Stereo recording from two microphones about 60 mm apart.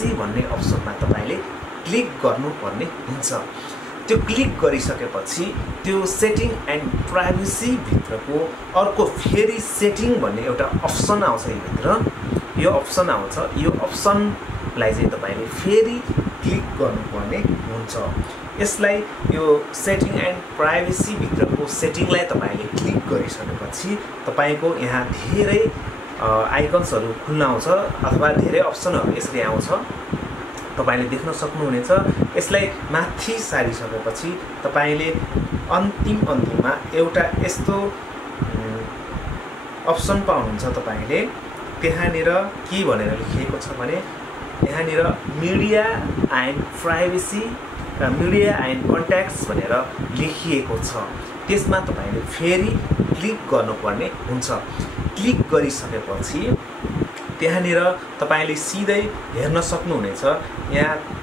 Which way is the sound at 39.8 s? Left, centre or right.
Centre.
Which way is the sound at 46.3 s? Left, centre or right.
Right.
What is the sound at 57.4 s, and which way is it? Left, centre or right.
Speech, centre.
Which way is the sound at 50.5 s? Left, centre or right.
Right.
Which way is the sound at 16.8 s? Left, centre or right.
Centre.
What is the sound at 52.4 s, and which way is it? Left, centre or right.
Speech, centre.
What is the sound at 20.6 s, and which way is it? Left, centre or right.
Speech, centre.